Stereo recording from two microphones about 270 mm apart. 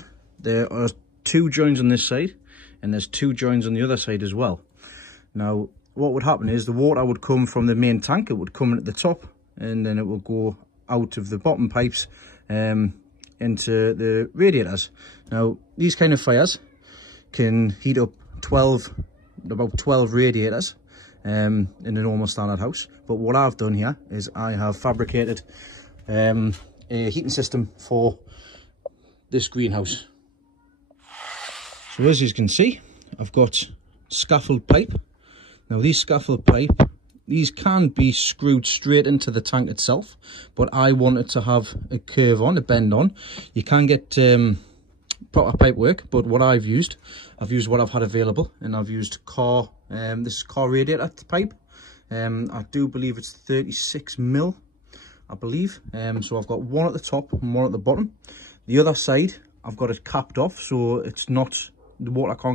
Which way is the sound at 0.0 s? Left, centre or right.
Centre.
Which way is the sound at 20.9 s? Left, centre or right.
Centre.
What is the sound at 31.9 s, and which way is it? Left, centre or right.
Speech, right.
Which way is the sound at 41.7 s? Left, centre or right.
Centre.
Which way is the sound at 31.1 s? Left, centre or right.
Centre.